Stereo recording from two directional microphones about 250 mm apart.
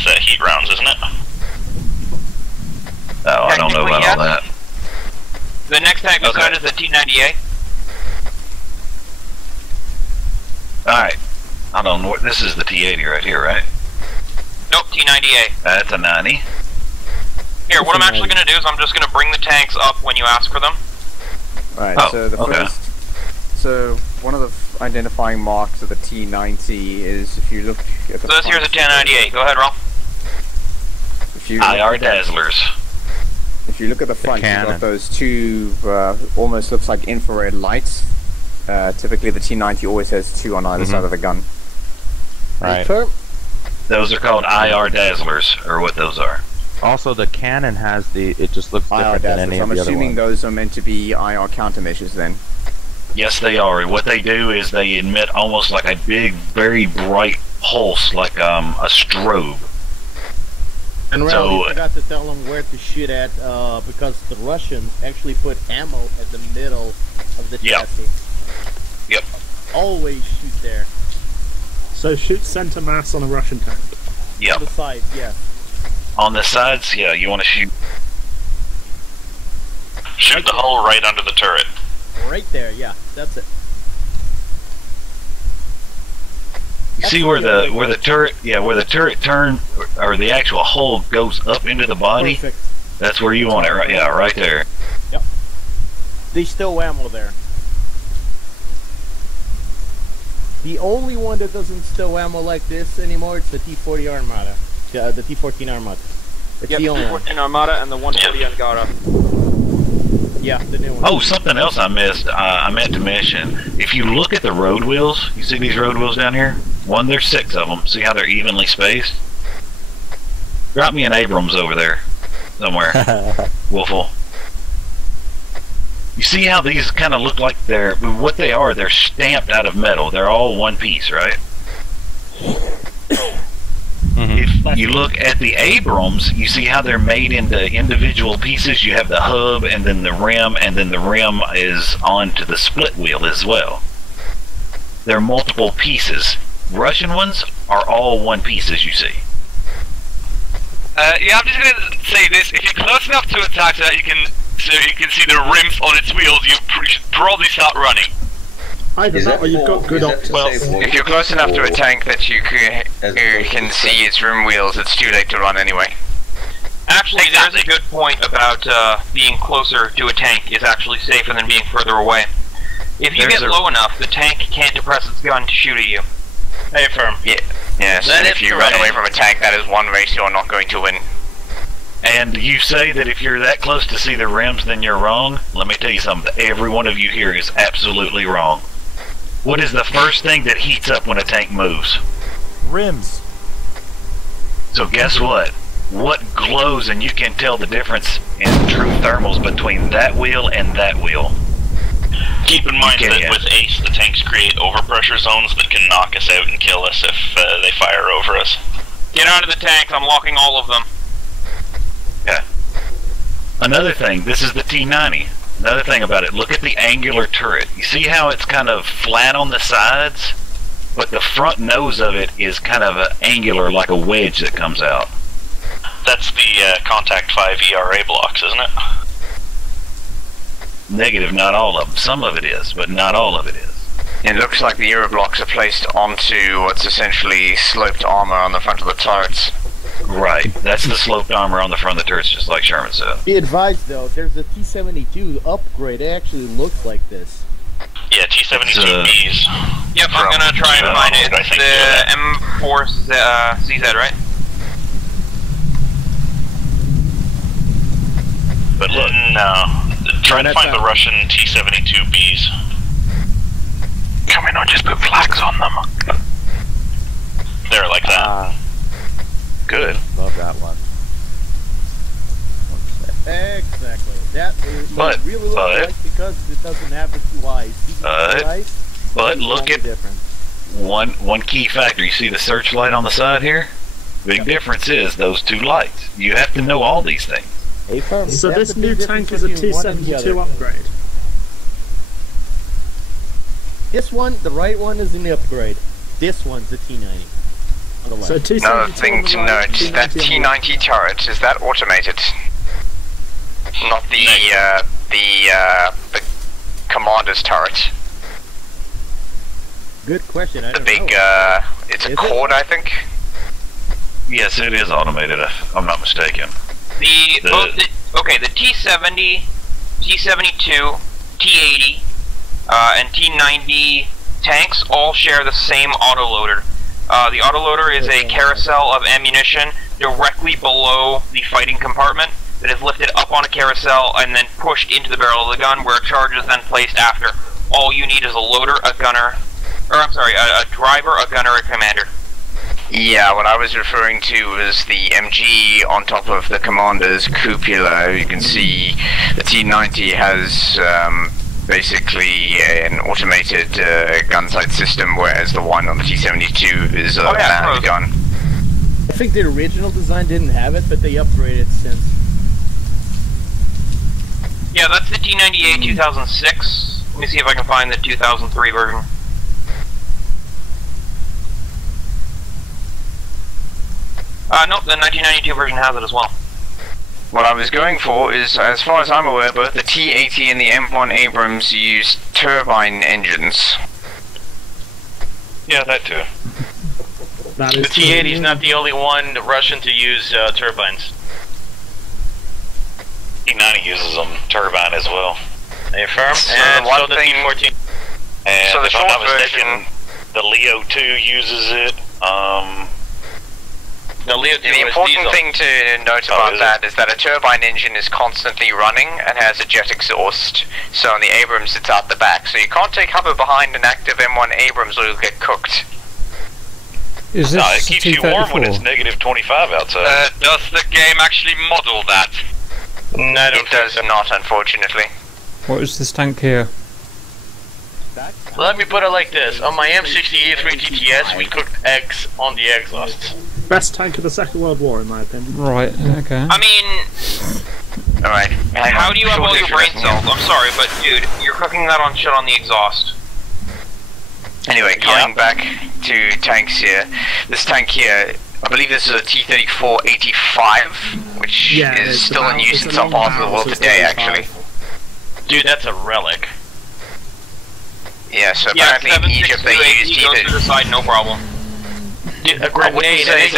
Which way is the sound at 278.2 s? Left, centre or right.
Centre.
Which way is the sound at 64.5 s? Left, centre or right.
Right.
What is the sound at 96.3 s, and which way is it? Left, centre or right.
Speech, centre.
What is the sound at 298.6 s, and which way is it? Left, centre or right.
Speech, centre.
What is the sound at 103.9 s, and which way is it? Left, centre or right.
Speech, right.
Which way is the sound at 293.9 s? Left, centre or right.
Right.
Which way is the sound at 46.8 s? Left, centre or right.
Right.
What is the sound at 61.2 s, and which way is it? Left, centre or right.
Speech, centre.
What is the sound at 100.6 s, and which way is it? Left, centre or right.
Speech, centre.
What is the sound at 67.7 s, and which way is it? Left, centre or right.
Speech, centre.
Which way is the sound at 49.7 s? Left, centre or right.
Right.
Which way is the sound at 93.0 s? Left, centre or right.
Centre.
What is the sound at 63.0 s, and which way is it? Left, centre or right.
Speech, right.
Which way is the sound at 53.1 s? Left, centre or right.
Centre.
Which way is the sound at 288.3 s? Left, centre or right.
Left.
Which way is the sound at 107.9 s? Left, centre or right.
Centre.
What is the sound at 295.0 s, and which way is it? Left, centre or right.
Speech, right.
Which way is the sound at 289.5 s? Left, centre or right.
Left.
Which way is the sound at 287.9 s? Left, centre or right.
Left.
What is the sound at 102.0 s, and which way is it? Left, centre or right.
Speech, right.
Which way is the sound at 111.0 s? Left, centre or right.
Centre.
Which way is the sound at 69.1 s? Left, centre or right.
Centre.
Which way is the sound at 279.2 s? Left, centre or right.
Centre.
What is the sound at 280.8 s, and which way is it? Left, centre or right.
Speech, centre.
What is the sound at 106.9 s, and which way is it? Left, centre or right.
Speech, centre.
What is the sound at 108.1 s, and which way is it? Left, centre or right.
Speech, centre.